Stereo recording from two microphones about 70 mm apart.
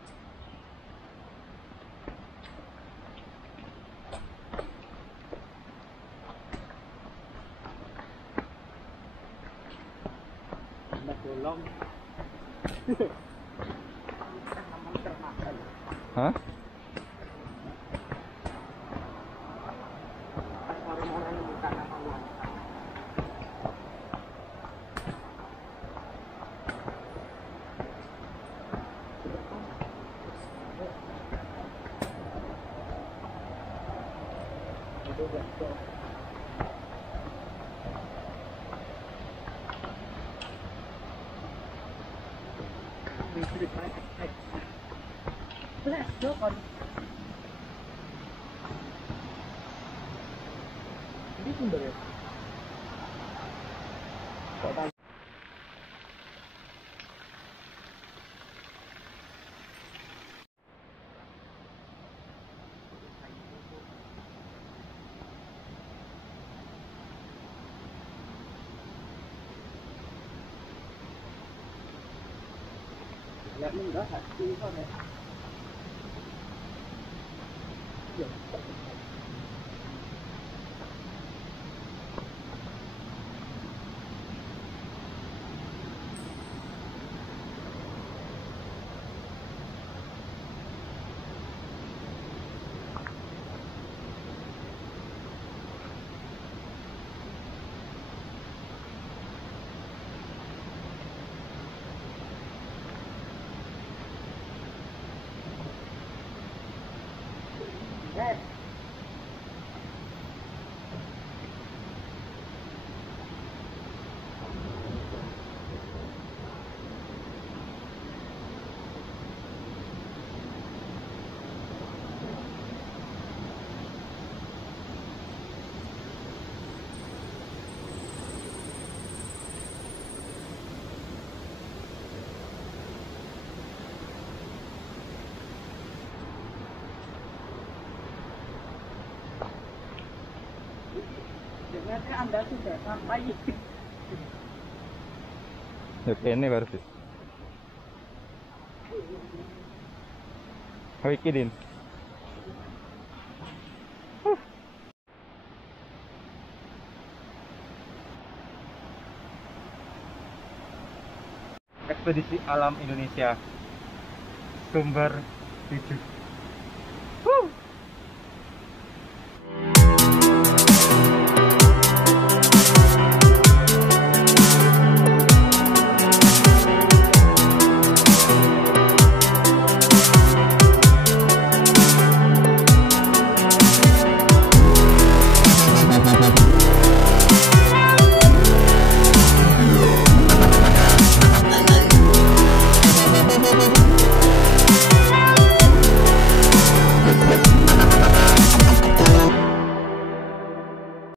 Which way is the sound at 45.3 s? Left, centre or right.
Centre.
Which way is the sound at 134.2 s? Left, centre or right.
Centre.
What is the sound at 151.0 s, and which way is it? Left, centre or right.
Speech, centre.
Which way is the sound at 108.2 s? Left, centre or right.
Centre.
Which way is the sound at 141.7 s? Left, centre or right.
Centre.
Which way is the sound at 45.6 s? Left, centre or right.
Centre.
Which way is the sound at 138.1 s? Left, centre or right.
Left.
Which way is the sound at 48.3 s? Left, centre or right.
Centre.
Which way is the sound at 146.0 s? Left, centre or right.
Left.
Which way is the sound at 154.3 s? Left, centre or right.
Centre.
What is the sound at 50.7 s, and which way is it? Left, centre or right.
Waves, centre.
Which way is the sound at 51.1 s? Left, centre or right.
Centre.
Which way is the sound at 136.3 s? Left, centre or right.
Left.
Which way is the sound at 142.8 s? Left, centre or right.
Centre.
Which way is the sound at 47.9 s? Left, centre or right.
Centre.